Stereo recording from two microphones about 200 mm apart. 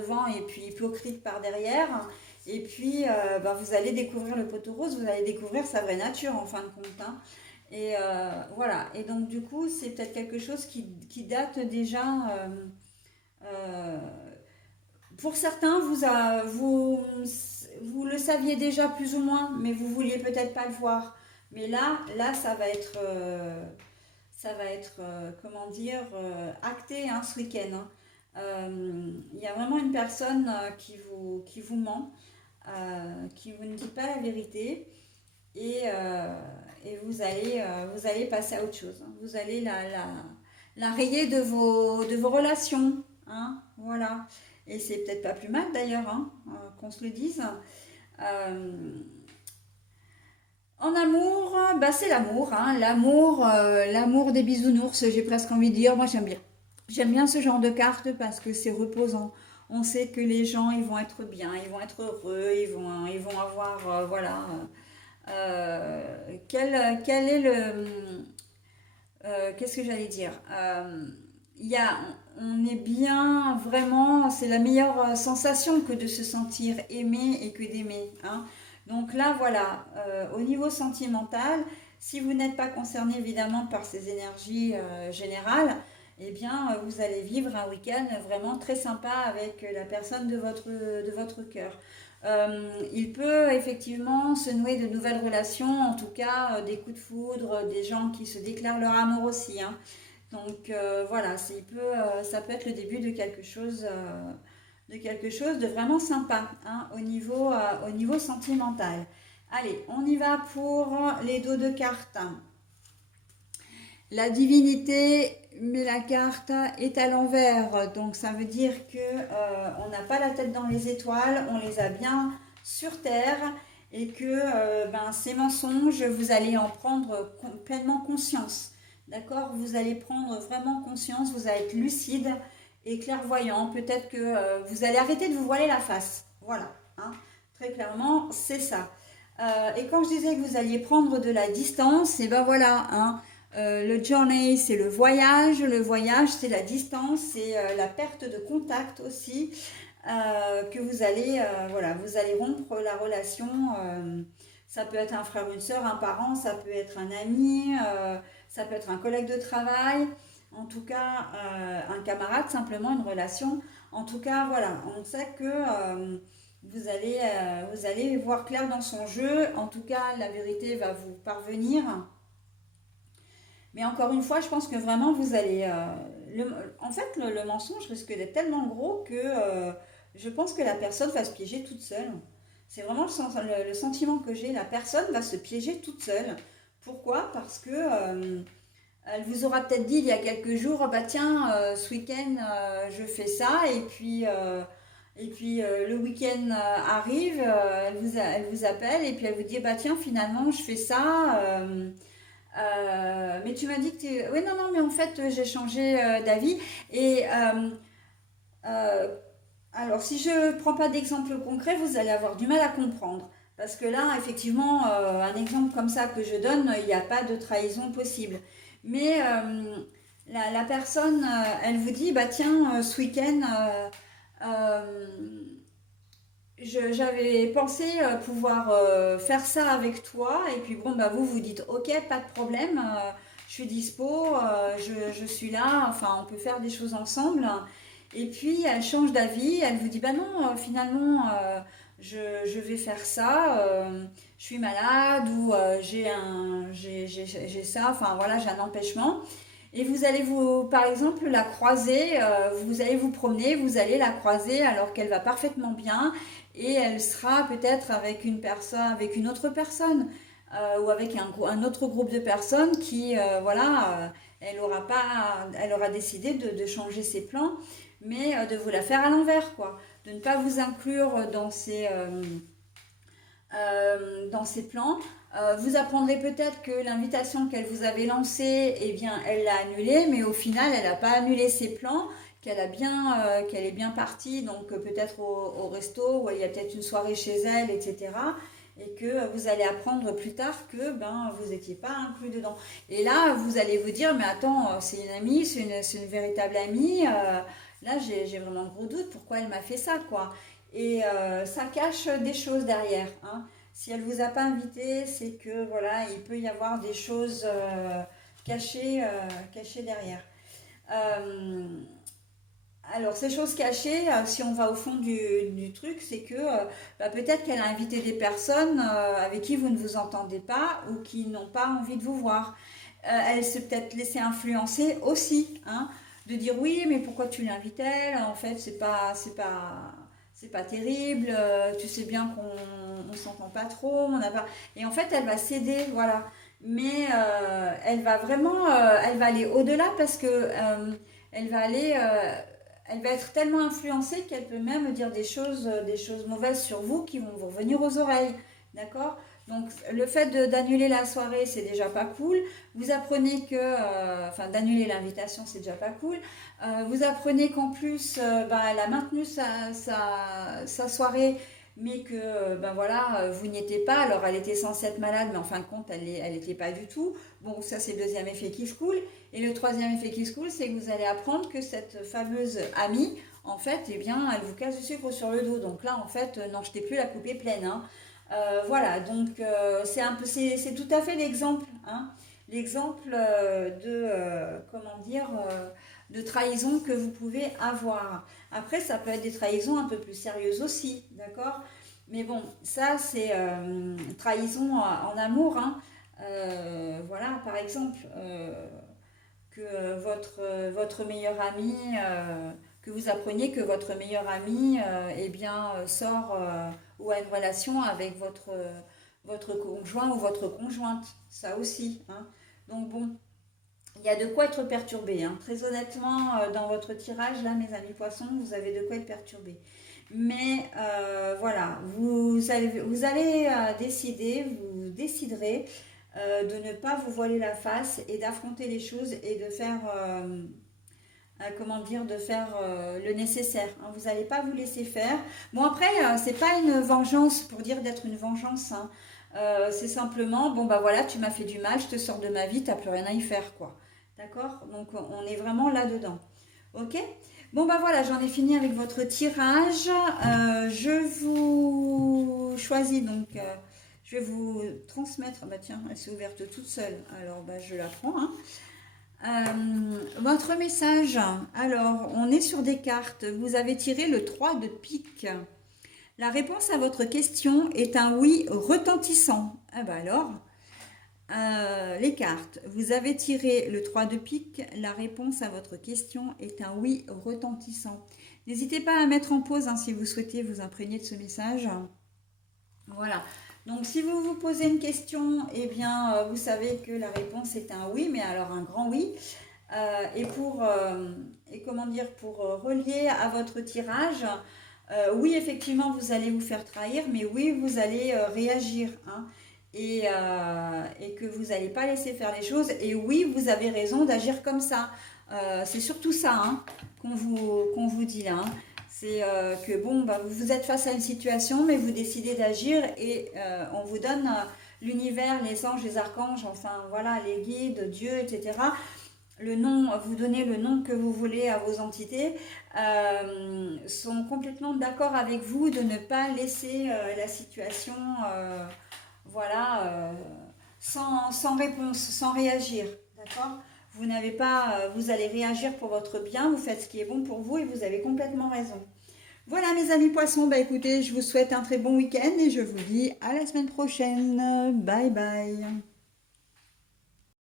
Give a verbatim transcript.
devant et puis hypocrite par derrière. Et puis, euh, ben, vous allez découvrir le poteau rose, vous allez découvrir sa vraie nature en fin de compte. Hein. Et euh, voilà. Et donc, du coup, c'est peut-être quelque chose qui, qui date déjà... Euh, euh, pour certains, vous, a, vous, vous le saviez déjà plus ou moins, mais vous ne vouliez peut-être pas le voir. Mais là, là ça va être, euh, ça va être euh, comment dire, euh, acté hein, ce week-end. Hein. Euh, y a vraiment une personne euh, qui, vous, qui vous ment, euh, qui vous ne dit pas la vérité. Et, euh, et vous, allez, euh, vous allez passer à autre chose. Hein. Vous allez la, la, la rayer de vos, de vos relations. Hein, voilà. Et c'est peut-être pas plus mal d'ailleurs, hein, euh, qu'on se le dise. Euh, en amour, bah c'est l'amour. Hein, l'amour, euh, l'amour des bisounours, j'ai presque envie de dire. Moi j'aime bien. J'aime bien ce genre de carte parce que c'est reposant. On sait que les gens, ils vont être bien, ils vont être heureux, ils vont, ils vont avoir, euh, voilà. Euh, quel, quel est le... Euh, qu'est-ce que j'allais dire euh, il y a, on est bien, vraiment, c'est la meilleure sensation que de se sentir aimé et que d'aimer. Hein. Donc là, voilà, euh, au niveau sentimental, si vous n'êtes pas concerné évidemment par ces énergies euh, générales, eh bien, vous allez vivre un week-end vraiment très sympa avec la personne de votre, de votre cœur. Euh, il peut effectivement se nouer de nouvelles relations, en tout cas euh, des coups de foudre, des gens qui se déclarent leur amour aussi. Hein. Donc euh, voilà, il peut, euh, ça peut être le début de quelque chose, euh, de, quelque chose de vraiment sympa hein, au, niveau, euh, au niveau sentimental. Allez, on y va pour les dos de cartes. La divinité, mais la carte est à l'envers, donc ça veut dire que euh, on n'a pas la tête dans les étoiles, on les a bien sur terre et que euh, ben, ces mensonges, vous allez en prendre pleinement conscience. D'accord, vous allez prendre vraiment conscience, vous allez être lucide et clairvoyant. Peut-être que euh, vous allez arrêter de vous voiler la face. Voilà, hein, très clairement, c'est ça. Euh, et quand je disais que vous alliez prendre de la distance, et ben voilà, hein, euh, le journey, c'est le voyage. Le voyage, c'est la distance, c'est euh, la perte de contact aussi. Euh, que vous allez, euh, voilà, vous allez rompre la relation. Euh, ça peut être un frère, une soeur, un parent, ça peut être un ami. Euh, Ça peut être un collègue de travail, en tout cas euh, un camarade, simplement une relation. En tout cas, voilà, on sait que euh, vous, allez, euh, vous allez voir clair dans son jeu. En tout cas, la vérité va vous parvenir. Mais encore une fois, je pense que vraiment, vous allez... Euh, le, en fait, le, le mensonge risque d'être tellement gros que euh, je pense que la personne va se piéger toute seule. C'est vraiment le, le, le sentiment que j'ai. La personne va se piéger toute seule. Pourquoi? Parce que euh, elle vous aura peut-être dit il y a quelques jours, oh bah tiens, euh, ce week-end euh, je fais ça, et puis, euh, et puis euh, le week-end euh, arrive, euh, elle, vous a, elle vous appelle, et puis elle vous dit, bah tiens, finalement je fais ça, euh, euh, mais tu m'as dit que tu... Oui, non, non, mais en fait j'ai changé euh, d'avis, et euh, euh, alors si je ne prends pas d'exemple concret, vous allez avoir du mal à comprendre. Parce que là, effectivement, euh, un exemple comme ça que je donne, il n'y a pas de trahison possible. Mais euh, la, la personne, euh, elle vous dit, bah tiens, euh, ce week-end, euh, euh, j'avais pensé euh, pouvoir euh, faire ça avec toi. Et puis bon, bah vous vous dites, ok, pas de problème, euh, je suis dispo, euh, je, je suis là, enfin, on peut faire des choses ensemble. Et puis, elle change d'avis, elle vous dit, bah non, euh, finalement... Euh, Je, je vais faire ça, euh, je suis malade ou euh, j'ai un, j'ai, j'ai, j'ai ça, enfin voilà, j'ai un empêchement. Et vous allez vous, par exemple, la croiser, euh, vous allez vous promener, vous allez la croiser alors qu'elle va parfaitement bien et elle sera peut-être avec une personne, avec une autre personne euh, ou avec un, un autre groupe de personnes qui, euh, voilà, euh, elle aura pas, elle aura décidé de, de changer ses plans, mais euh, de vous la faire à l'envers, quoi. De ne pas vous inclure dans ces, euh, euh, dans ces plans. Euh, vous apprendrez peut-être que l'invitation qu'elle vous avait lancée, eh bien, elle l'a annulée, mais au final, elle n'a pas annulé ses plans, qu'elle a bien, euh, qu'elle est bien partie, donc euh, peut-être au, au resto, ou il y a peut-être une soirée chez elle, et cetera. Et que vous allez apprendre plus tard que ben, vous n'étiez pas inclus dedans. Et là, vous allez vous dire, mais attends, c'est une amie, c'est une, c'est une véritable amie. Euh, là, j'ai, j'ai vraiment de gros doutes. Pourquoi elle m'a fait ça, quoi? Et euh, ça cache des choses derrière. Hein. Si elle ne vous a pas invité, c'est que, voilà, il peut y avoir des choses euh, cachées, euh, cachées derrière. Euh, alors, ces choses cachées, euh, si on va au fond du, du truc, c'est que euh, bah, peut-être qu'elle a invité des personnes euh, avec qui vous ne vous entendez pas ou qui n'ont pas envie de vous voir. Euh, elle s'est peut-être laissée influencer aussi, hein, de dire oui, mais pourquoi tu l'invites elle? En fait, c'est pas, c'est pas, c'est pas terrible. Euh, tu sais bien qu'on ne s'entend pas trop. On n'a pas. Et en fait, elle va céder, voilà. Mais euh, elle va vraiment, euh, elle va aller au-delà parce que euh, elle va aller. Euh, Elle va être tellement influencée qu'elle peut même dire des choses, des choses mauvaises sur vous qui vont vous revenir aux oreilles. D'accord? Donc, le fait d'annuler la soirée, c'est déjà pas cool. Vous apprenez que... Euh, enfin, d'annuler l'invitation, c'est déjà pas cool. Euh, vous apprenez qu'en plus, euh, ben, elle a maintenu sa, sa, sa soirée, mais que, ben voilà, vous n'y étiez pas. Alors, elle était censée être malade, mais en fin de compte, elle n'était pas du tout. Bon, ça, c'est le deuxième effet qui se coule. Et le troisième effet qui se coule, c'est que vous allez apprendre que cette fameuse amie, en fait, eh bien, elle vous casse du sucre sur le dos. Donc là, en fait, n'en jetez plus la coupée pleine. Hein. Euh, voilà, donc euh, c'est un peu, c'est tout à fait l'exemple, hein, l'exemple euh, de, euh, comment dire, euh, de trahison que vous pouvez avoir. Après, ça peut être des trahisons un peu plus sérieuses aussi, d'accord? Mais bon, ça, c'est euh, trahison en amour, hein. Euh, voilà, par exemple, euh, que votre, votre meilleur ami, euh, que vous appreniez que votre meilleur ami, euh, eh bien, sort euh, ou a une relation avec votre, votre conjoint ou votre conjointe, ça aussi, hein. Donc bon, il y a de quoi être perturbé, hein. Très honnêtement, euh, dans votre tirage, là, mes amis poissons, vous avez de quoi être perturbé. Mais euh, voilà, vous allez, vous allez euh, décider, vous déciderez euh, de ne pas vous voiler la face et d'affronter les choses et de faire, euh, euh, comment dire, de faire euh, le nécessaire. Hein. Vous n'allez pas vous laisser faire. Bon après, euh, c'est pas une vengeance pour dire d'être une vengeance, hein. Euh, c'est simplement, bon bah voilà, tu m'as fait du mal, je te sors de ma vie, tu n'as plus rien à y faire, quoi. D'accord? Donc on est vraiment là-dedans. Ok? Bon bah voilà, j'en ai fini avec votre tirage. Euh, je vous choisis donc, euh, je vais vous transmettre. Bah tiens, elle s'est ouverte toute seule. Alors bah je la prends. Hein. Euh, votre message. Alors, on est sur des cartes. Vous avez tiré le trois de pique. La réponse à votre question est un oui retentissant. Ah bah alors, euh, les cartes. Vous avez tiré le trois de pique. La réponse à votre question est un oui retentissant. N'hésitez pas à mettre en pause hein, si vous souhaitez vous imprégner de ce message. Voilà. Donc, si vous vous posez une question, eh bien, euh, vous savez que la réponse est un oui, mais alors un grand oui. Euh, et pour, euh, et comment dire, pour euh, relier à votre tirage, Euh, oui, effectivement, vous allez vous faire trahir, mais oui, vous allez euh, réagir, hein, et, euh, et que vous n'allez pas laisser faire les choses. Et oui, vous avez raison d'agir comme ça. Euh, c'est surtout ça hein, qu'on vous, qu'on vous dit là. Hein. C'est euh, que bon, bah, vous êtes face à une situation, mais vous décidez d'agir et euh, on vous donne euh, l'univers, les anges, les archanges, enfin voilà, les guides, Dieu, et cetera. Le nom, vous donnez le nom que vous voulez à vos entités, euh, sont complètement d'accord avec vous de ne pas laisser euh, la situation euh, voilà, euh, sans, sans réponse, sans réagir, d'accord? Vous n'avez pas, euh, vous allez réagir pour votre bien, vous faites ce qui est bon pour vous et vous avez complètement raison. Voilà mes amis poissons, bah écoutez, je vous souhaite un très bon week-end et je vous dis à la semaine prochaine. Bye bye.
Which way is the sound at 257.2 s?
50° left (ahead or behind).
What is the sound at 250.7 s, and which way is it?
A woman's voice, 50° left (ahead or behind).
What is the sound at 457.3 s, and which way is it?
Speech, 50° left (ahead or behind).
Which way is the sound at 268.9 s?
45° left (ahead or behind).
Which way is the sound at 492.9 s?
50° left (ahead or behind).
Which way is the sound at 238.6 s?
50° left (ahead or behind).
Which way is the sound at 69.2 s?
50° left (ahead or behind).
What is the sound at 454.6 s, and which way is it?
Speech, 50° left (ahead or behind).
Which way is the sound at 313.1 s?
50° left (ahead or behind).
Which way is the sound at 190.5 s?
55° left (ahead or behind).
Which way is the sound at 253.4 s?
50° left (ahead or behind).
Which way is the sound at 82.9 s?
50° left (ahead or behind).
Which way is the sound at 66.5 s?
50° left (ahead or behind).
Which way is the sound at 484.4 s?
50° left (ahead or behind).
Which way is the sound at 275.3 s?
55° left (ahead or behind).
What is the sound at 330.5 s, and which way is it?
A woman's voice, 55° left (ahead or behind).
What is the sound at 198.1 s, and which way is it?
A woman's voice, 50° left (ahead or behind).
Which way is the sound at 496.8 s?
45° left (ahead or behind).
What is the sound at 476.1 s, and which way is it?
A woman's voice, 50° left (ahead or behind).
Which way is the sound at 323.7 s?
50° left (ahead or behind).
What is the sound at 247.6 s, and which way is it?
A woman's voice, 50° left (ahead or behind).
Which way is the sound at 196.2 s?
50° left (ahead or behind).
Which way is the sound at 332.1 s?
55° left (ahead or behind).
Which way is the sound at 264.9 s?
50° left (ahead or behind).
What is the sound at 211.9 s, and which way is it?
A woman's voice, 45° left (ahead or behind).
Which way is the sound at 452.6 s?
45° left (ahead or behind).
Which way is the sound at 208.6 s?
50° left (ahead or behind).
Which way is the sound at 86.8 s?
50° left (ahead or behind).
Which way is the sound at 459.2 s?
50° left (ahead or behind).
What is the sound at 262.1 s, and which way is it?
Speech, 50° left (ahead or behind).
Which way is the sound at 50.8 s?
50° left (ahead or behind).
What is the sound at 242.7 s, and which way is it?
A woman's voice, 50° left (ahead or behind).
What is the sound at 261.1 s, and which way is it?
A woman's voice, 55° left (ahead or behind).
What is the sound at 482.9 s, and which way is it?
A woman's voice, 50° left (ahead or behind).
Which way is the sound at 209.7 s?
45° left (ahead or behind).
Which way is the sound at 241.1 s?
55° left (ahead or behind).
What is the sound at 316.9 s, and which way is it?
A woman's voice, 50° left (ahead or behind).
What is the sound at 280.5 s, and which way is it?
Speech, 55° left (ahead or behind).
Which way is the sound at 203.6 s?
50° left (ahead or behind).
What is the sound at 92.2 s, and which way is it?
Speech, 50° left (ahead or behind).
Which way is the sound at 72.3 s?
55° left (ahead or behind).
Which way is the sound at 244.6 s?
50° left (ahead or behind).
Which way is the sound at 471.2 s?
50° left (ahead or behind).